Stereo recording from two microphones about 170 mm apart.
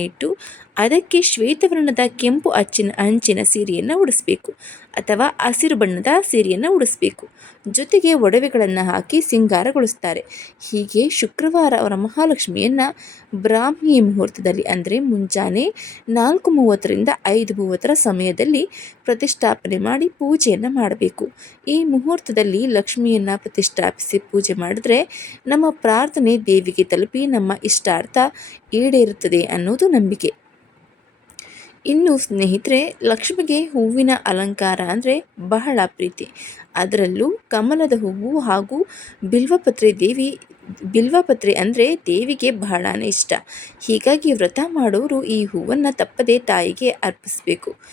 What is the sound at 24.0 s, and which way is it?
A woman's voice, 15° left (ahead or behind).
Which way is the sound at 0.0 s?
10° left (ahead or behind).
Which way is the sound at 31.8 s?
15° left (ahead or behind).